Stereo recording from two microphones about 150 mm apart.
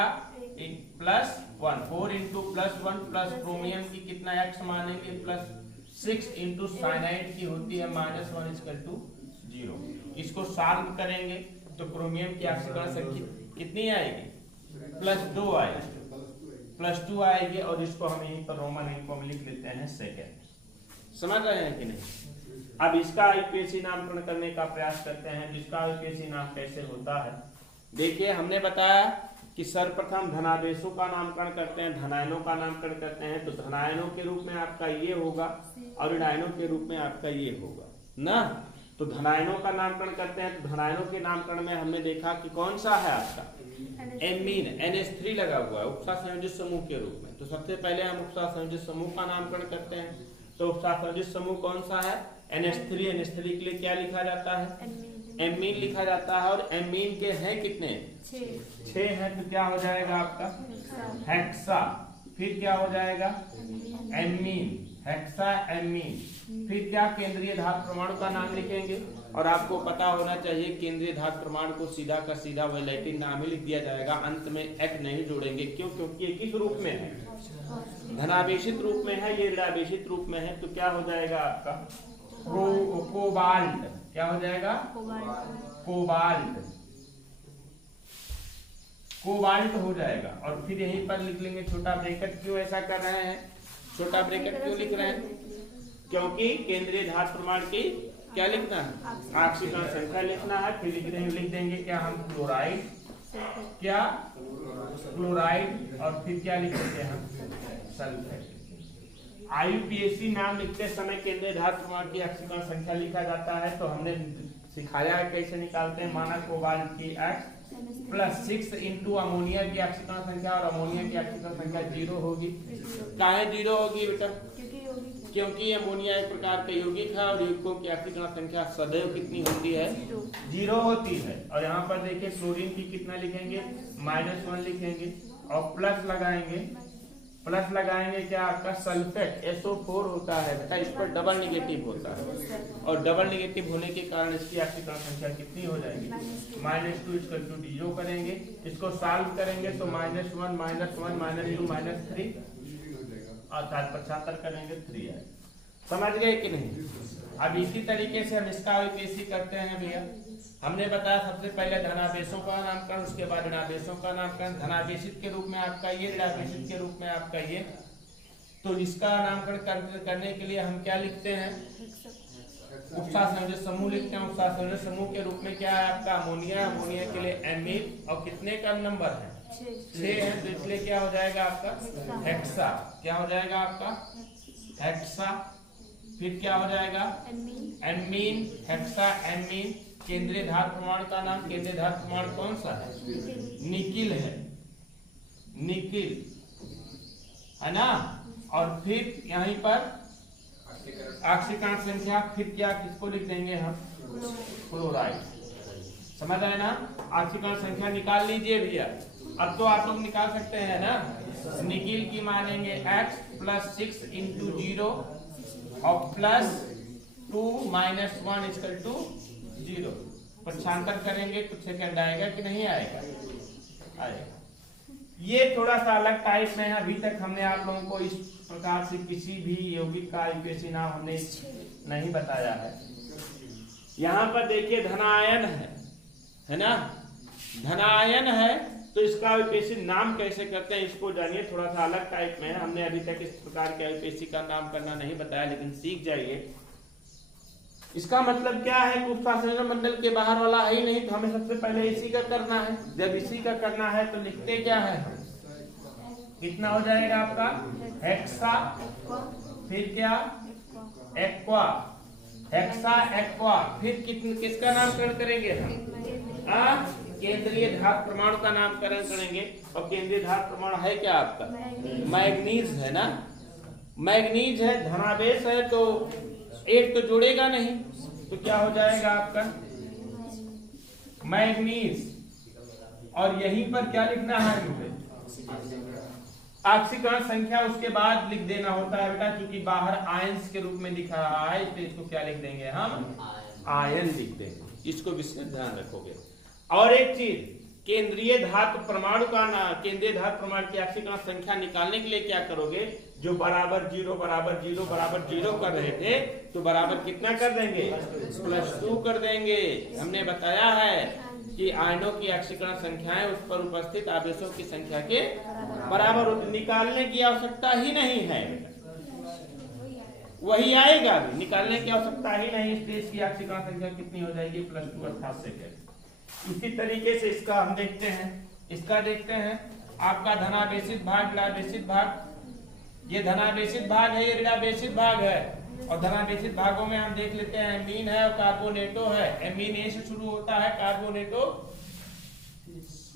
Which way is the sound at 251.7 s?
20° left (ahead or behind).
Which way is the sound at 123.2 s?
35° left (ahead or behind).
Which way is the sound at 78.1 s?
40° left (ahead or behind).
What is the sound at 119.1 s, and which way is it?
A man's voice, 20° left (ahead or behind).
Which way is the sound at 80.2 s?
45° left (ahead or behind).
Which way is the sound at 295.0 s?
40° left (ahead or behind).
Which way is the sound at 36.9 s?
35° left (ahead or behind).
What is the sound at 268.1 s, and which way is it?
A man's voice, 90° left.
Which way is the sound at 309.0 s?
45° left (ahead or behind).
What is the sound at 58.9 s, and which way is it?
Speech, 20° left (ahead or behind).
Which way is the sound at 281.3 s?
10° left (ahead or behind).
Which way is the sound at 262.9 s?
20° left (ahead or behind).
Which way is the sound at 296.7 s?
40° left (ahead or behind).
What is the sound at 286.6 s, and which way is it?
A man's voice, 10° left (ahead or behind).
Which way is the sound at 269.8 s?
35° left (ahead or behind).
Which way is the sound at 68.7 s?
15° left (ahead or behind).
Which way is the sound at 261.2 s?
20° left (ahead or behind).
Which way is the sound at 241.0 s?
35° left (ahead or behind).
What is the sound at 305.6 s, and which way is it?
A man's voice, 40° left (ahead or behind).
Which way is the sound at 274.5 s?
30° left (ahead or behind).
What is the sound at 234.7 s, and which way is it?
Speech, 35° left (ahead or behind).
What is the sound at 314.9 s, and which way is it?
Speech, 35° left (ahead or behind).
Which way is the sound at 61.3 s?
15° left (ahead or behind).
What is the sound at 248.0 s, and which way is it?
Speech, 25° left (ahead or behind).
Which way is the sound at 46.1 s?
45° left (ahead or behind).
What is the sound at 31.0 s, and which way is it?
A man's voice, 35° left (ahead or behind).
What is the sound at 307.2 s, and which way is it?
Speech, 40° left (ahead or behind).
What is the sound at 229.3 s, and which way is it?
Speech, 20° left (ahead or behind).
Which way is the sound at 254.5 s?
30° left (ahead or behind).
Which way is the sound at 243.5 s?
40° left (ahead or behind).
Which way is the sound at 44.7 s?
45° left (ahead or behind).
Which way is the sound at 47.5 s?
45° left (ahead or behind).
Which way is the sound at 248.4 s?
10° left (ahead or behind).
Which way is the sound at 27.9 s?
30° left (ahead or behind).